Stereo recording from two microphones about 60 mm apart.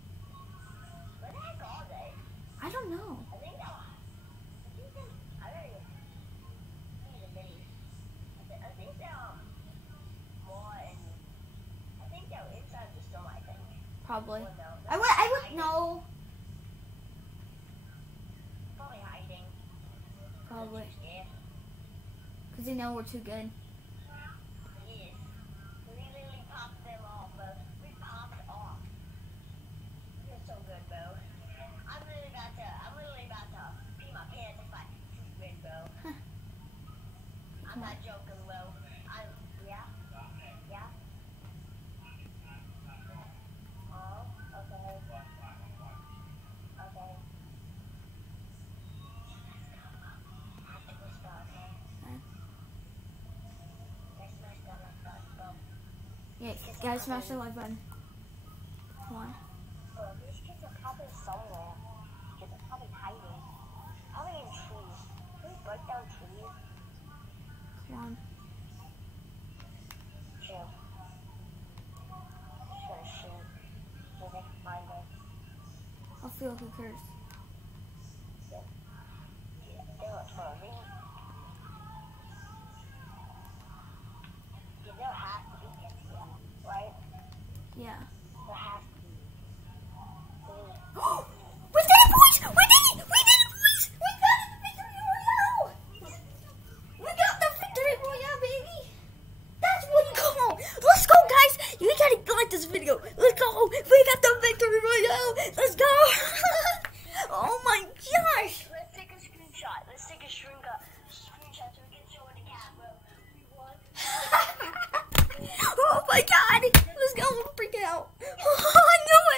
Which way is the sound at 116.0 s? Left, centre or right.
Centre.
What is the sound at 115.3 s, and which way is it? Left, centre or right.
Slap, left.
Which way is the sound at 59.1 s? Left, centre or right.
Right.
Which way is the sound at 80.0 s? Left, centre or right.
Right.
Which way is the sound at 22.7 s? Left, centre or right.
Right.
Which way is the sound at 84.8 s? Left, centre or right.
Right.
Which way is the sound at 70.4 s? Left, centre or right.
Right.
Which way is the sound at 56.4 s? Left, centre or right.
Right.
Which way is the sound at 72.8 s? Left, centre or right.
Right.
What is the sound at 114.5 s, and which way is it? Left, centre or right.
Dog, left.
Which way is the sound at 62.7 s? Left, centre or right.
Right.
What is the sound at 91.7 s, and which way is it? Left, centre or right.
Dog, right.